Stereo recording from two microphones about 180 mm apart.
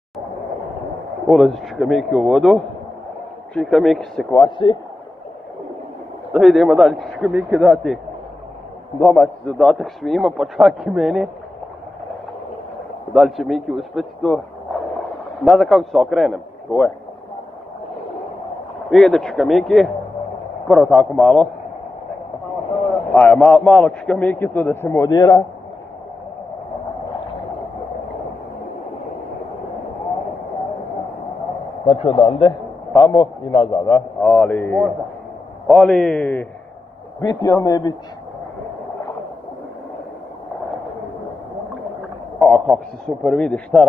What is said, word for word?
Ulazit kamejke u vodu, čim kamejke se kvasi. Da vidimo da li ćeš kamejke dati domaći zadatak svima, pa čak i meni. Da li će Miki uspjeti to? Ne znam kako se okrenem, to je. Vidjet ću Miki, prvo tako malo. Aj, malo, malo ću Miki to da se modira. Znači odande, tamo i nazad, a? Ali... Možda. Ali... Biti ili ne biti? A, kako se super vidi, šta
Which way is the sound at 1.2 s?
Centre (ahead or behind).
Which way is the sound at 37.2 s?
20° left (ahead or behind).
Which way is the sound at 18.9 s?
Centre (ahead or behind).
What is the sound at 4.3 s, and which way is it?
Speech, 20° left (ahead or behind).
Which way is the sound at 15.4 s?
Centre (ahead or behind).